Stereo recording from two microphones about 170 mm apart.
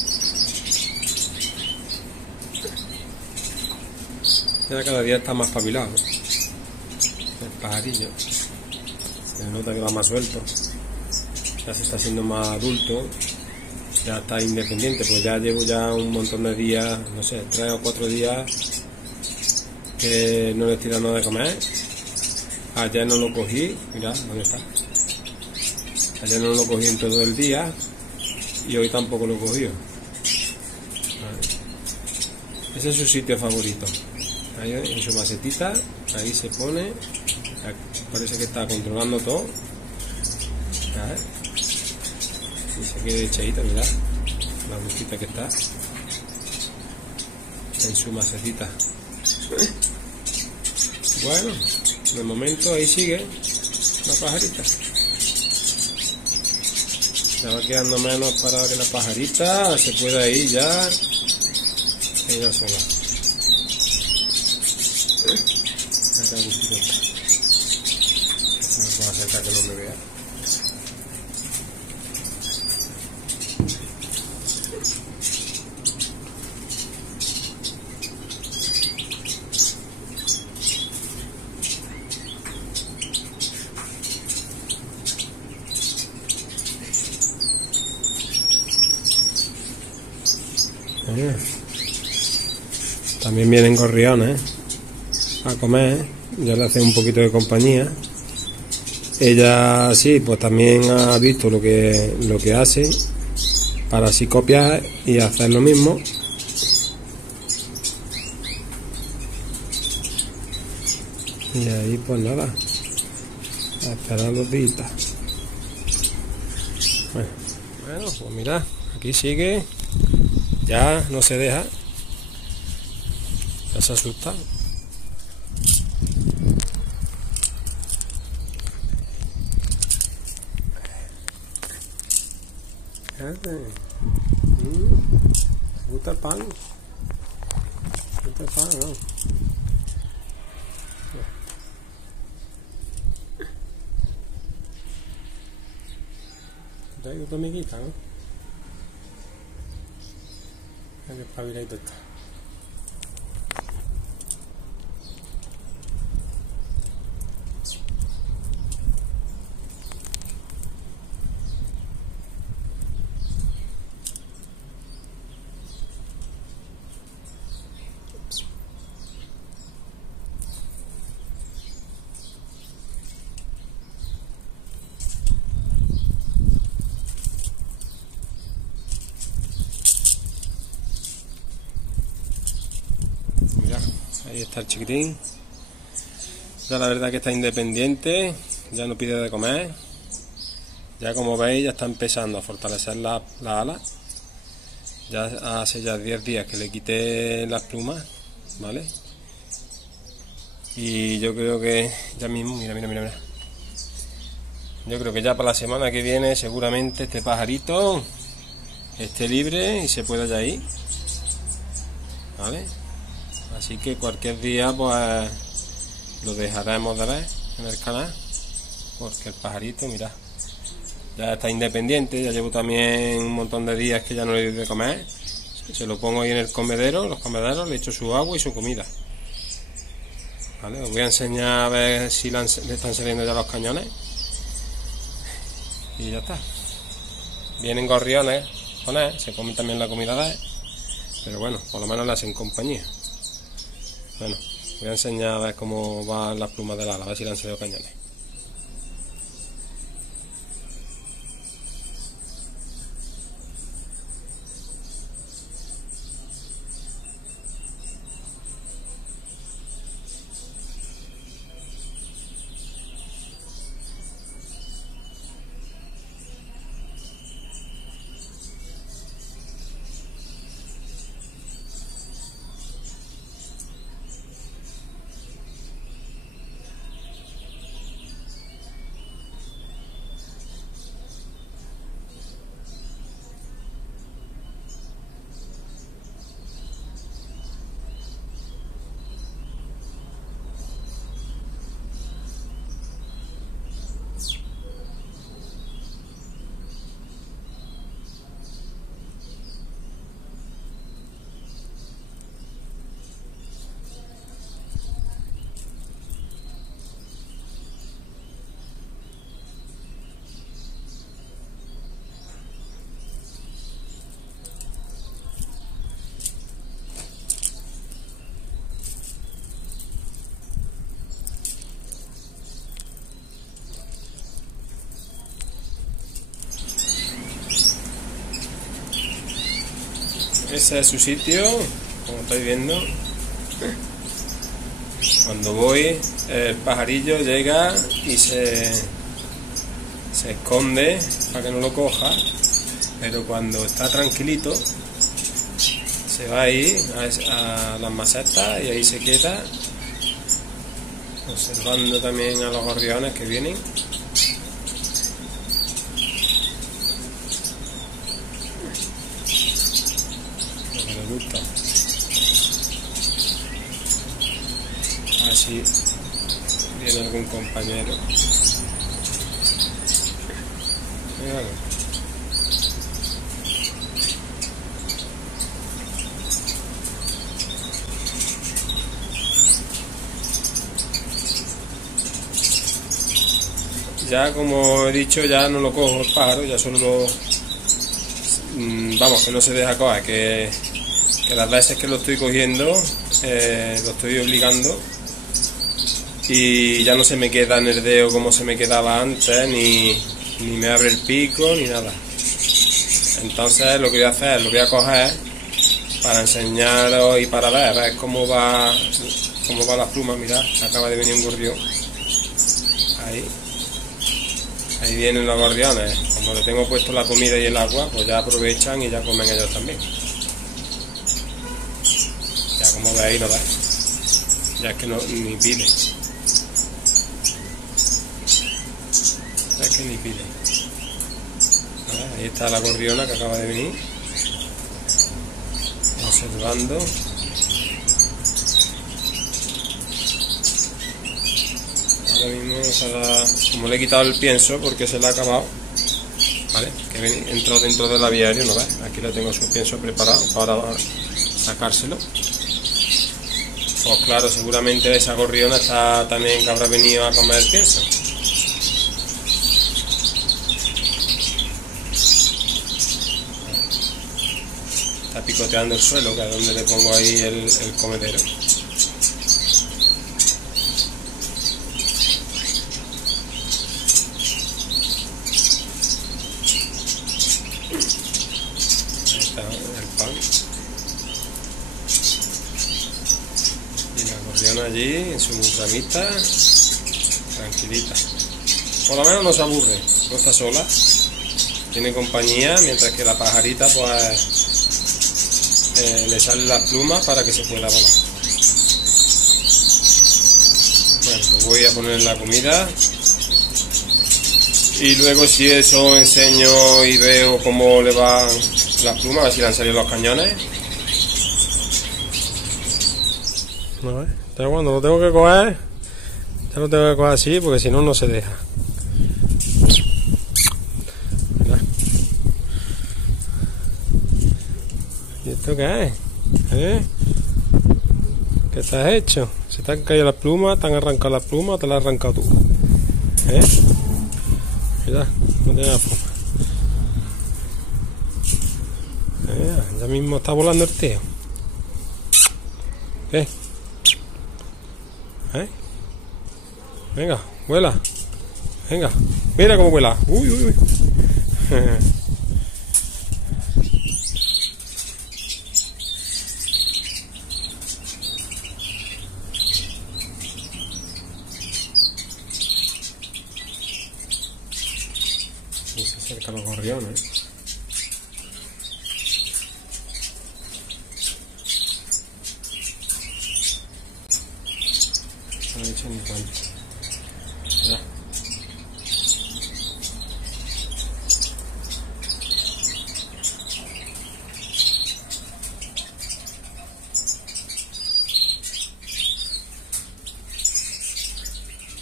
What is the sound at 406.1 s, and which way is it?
Speech, centre (ahead or behind).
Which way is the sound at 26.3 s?
Centre (ahead or behind).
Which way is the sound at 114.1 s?
Centre (ahead or behind).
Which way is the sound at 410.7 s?
5° right (ahead or behind).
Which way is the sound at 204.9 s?
5° left (ahead or behind).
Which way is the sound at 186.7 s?
Centre (ahead or behind).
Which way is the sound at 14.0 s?
10° left (ahead or behind).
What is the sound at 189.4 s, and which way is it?
Speech, centre (ahead or behind).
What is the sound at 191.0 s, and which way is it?
Speech, centre (ahead or behind).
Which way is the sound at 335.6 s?
5° right (ahead or behind).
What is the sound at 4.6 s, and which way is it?
Speech, 10° left (ahead or behind).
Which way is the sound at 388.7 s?
Centre (ahead or behind).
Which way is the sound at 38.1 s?
5° left (ahead or behind).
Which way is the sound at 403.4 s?
Centre (ahead or behind).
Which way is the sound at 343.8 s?
5° right (ahead or behind).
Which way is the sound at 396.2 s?
Centre (ahead or behind).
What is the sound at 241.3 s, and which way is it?
Speech, centre (ahead or behind).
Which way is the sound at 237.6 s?
5° left (ahead or behind).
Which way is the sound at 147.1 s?
25° right (ahead or behind).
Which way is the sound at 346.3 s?
Centre (ahead or behind).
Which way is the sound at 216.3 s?
Centre (ahead or behind).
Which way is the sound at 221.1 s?
5° left (ahead or behind).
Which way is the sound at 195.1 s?
Centre (ahead or behind).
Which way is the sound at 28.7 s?
10° left (ahead or behind).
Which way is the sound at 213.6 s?
Centre (ahead or behind).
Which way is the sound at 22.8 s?
10° left (ahead or behind).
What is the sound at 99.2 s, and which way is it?
Speech, centre (ahead or behind).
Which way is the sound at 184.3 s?
Centre (ahead or behind).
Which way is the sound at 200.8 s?
5° left (ahead or behind).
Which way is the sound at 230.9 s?
Centre (ahead or behind).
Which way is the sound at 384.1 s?
Centre (ahead or behind).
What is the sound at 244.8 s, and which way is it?
Speech, 5° left (ahead or behind).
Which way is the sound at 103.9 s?
Centre (ahead or behind).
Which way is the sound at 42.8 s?
5° left (ahead or behind).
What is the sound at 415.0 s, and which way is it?
Speech, centre (ahead or behind).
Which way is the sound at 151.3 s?
20° right (ahead or behind).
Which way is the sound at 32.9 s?
10° left (ahead or behind).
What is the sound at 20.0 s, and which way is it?
Speech, centre (ahead or behind).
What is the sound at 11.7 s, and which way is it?
Speech, 10° left (ahead or behind).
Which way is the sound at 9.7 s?
15° left (ahead or behind).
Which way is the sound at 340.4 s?
5° right (ahead or behind).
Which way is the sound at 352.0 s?
Centre (ahead or behind).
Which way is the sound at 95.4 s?
Centre (ahead or behind).